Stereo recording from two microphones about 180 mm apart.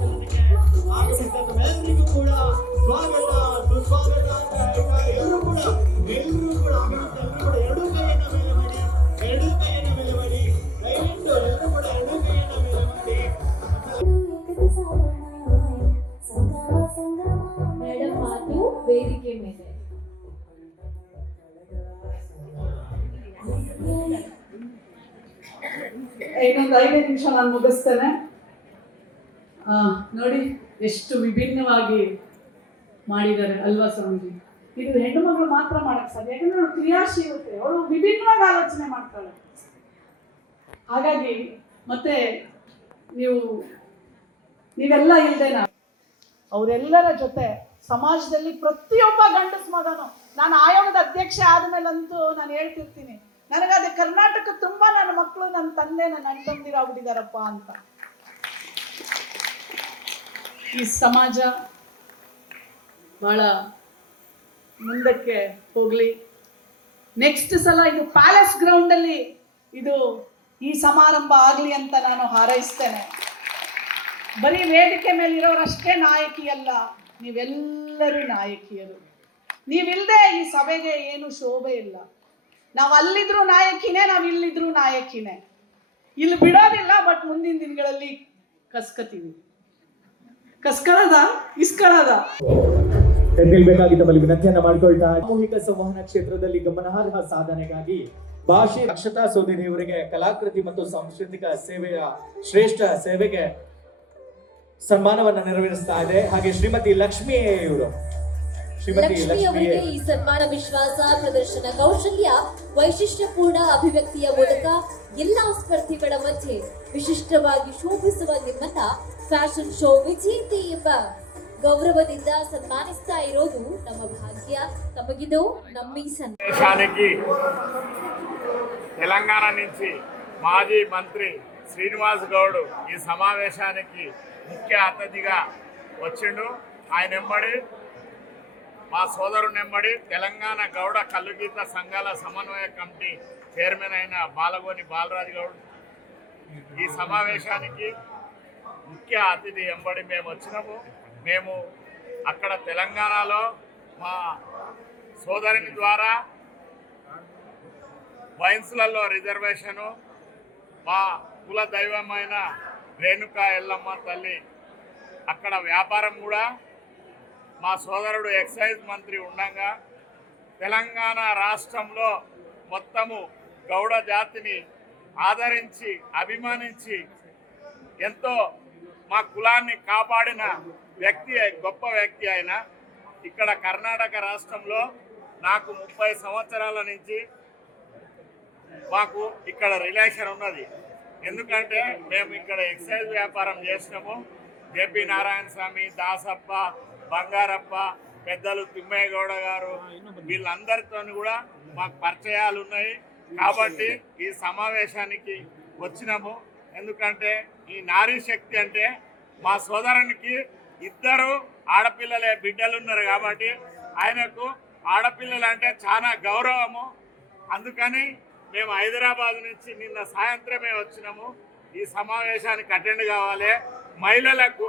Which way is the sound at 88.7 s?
75° right (ahead or behind).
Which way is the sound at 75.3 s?
45° right (ahead or behind).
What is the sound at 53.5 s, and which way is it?
A woman's voice, 55° right (ahead or behind).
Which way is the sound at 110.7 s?
45° right (ahead or behind).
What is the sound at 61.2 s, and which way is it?
Speech, 70° right (ahead or behind).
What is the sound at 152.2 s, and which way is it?
A man's voice, centre (ahead or behind).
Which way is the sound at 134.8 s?
Centre (ahead or behind).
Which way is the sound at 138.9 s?
Centre (ahead or behind).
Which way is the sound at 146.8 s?
Centre (ahead or behind).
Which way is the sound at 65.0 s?
70° right (ahead or behind).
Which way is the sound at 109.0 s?
90° right.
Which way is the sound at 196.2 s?
5° right (ahead or behind).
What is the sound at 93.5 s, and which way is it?
A man's voice, 90° right.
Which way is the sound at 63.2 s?
75° right (ahead or behind).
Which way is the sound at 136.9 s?
5° right (ahead or behind).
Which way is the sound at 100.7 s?
40° right (ahead or behind).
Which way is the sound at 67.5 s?
70° right (ahead or behind).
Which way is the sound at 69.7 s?
55° right (ahead or behind).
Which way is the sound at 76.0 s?
60° right (ahead or behind).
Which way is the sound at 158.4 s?
5° right (ahead or behind).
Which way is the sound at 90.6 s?
75° right (ahead or behind).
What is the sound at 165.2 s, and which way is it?
A man's voice, 5° right (ahead or behind).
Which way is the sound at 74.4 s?
60° right (ahead or behind).